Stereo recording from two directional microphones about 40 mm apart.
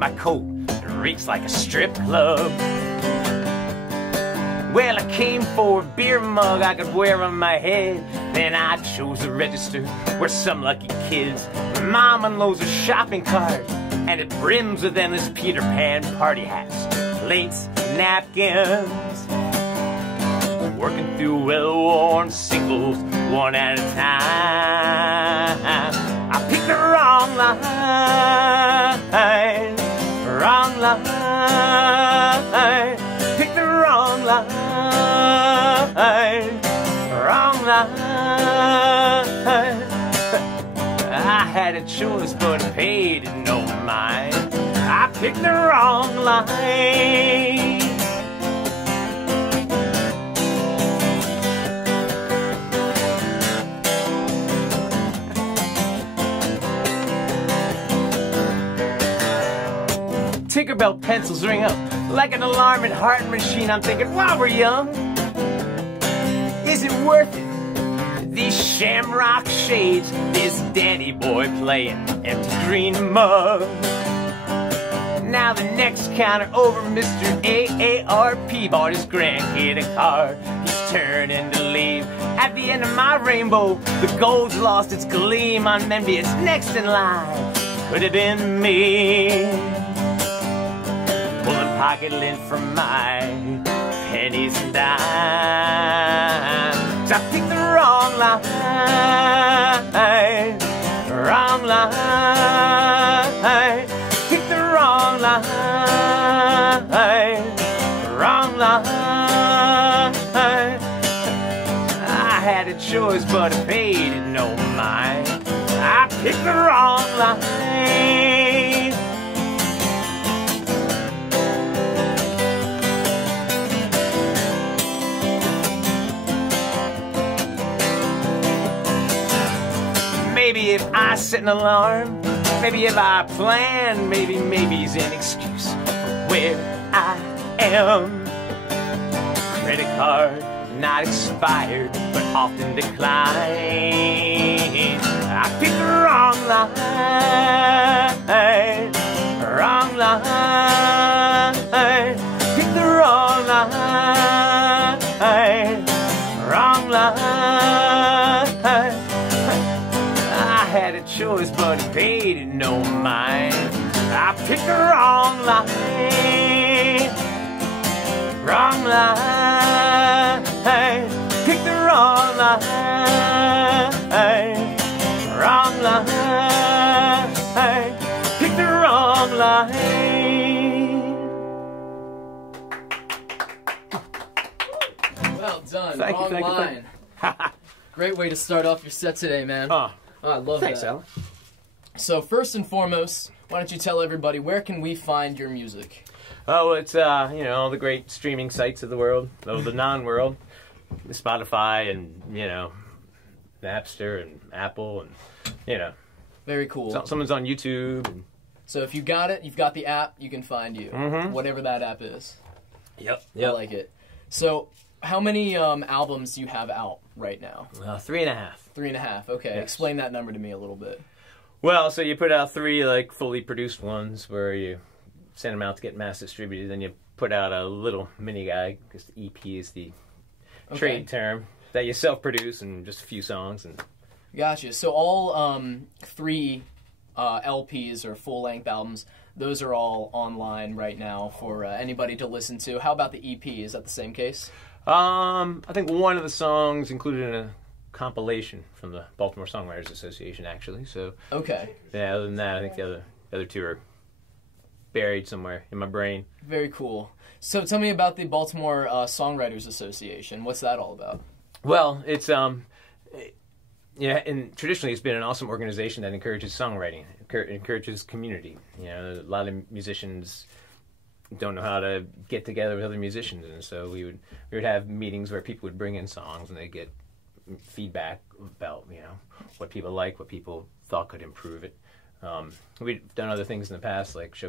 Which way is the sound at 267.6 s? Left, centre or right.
Right.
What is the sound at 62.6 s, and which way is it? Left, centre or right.
Speech, right.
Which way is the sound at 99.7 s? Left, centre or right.
Right.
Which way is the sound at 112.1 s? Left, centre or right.
Right.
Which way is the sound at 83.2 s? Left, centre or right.
Right.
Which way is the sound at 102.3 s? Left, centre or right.
Right.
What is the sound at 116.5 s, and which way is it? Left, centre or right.
Music, right.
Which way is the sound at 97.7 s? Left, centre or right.
Right.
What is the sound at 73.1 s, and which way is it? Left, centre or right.
Music, right.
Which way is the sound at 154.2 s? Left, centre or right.
Right.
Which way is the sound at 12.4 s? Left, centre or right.
Right.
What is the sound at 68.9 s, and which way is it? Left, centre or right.
Music, right.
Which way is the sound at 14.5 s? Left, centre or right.
Right.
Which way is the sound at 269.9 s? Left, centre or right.
Right.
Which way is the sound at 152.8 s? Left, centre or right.
Right.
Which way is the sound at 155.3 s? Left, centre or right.
Right.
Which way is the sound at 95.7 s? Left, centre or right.
Right.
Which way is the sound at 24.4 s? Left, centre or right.
Right.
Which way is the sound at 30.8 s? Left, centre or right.
Right.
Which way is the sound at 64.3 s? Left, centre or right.
Right.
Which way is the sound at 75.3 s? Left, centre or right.
Right.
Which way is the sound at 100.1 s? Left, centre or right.
Right.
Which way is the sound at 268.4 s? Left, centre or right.
Centre.